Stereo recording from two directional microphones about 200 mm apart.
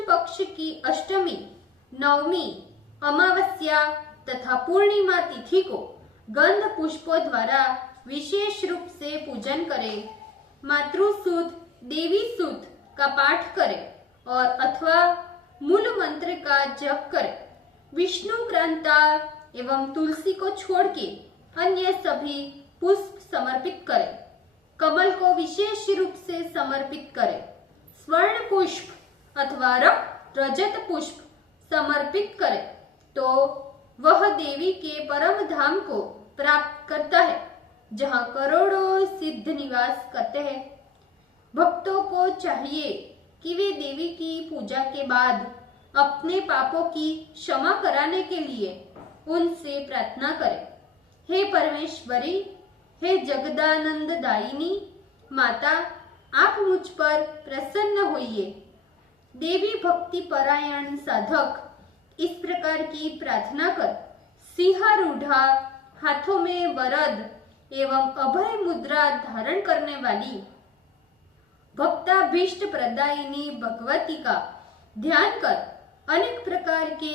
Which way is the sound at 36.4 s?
25° right (ahead or behind).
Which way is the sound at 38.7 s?
25° right (ahead or behind).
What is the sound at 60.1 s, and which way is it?
A woman's voice, 25° right (ahead or behind).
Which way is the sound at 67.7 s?
25° right (ahead or behind).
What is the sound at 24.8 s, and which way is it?
A woman's voice, 25° right (ahead or behind).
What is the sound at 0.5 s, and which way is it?
A woman's voice, 25° right (ahead or behind).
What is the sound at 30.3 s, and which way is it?
A child's voice, 25° right (ahead or behind).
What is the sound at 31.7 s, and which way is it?
A woman's voice, 25° right (ahead or behind).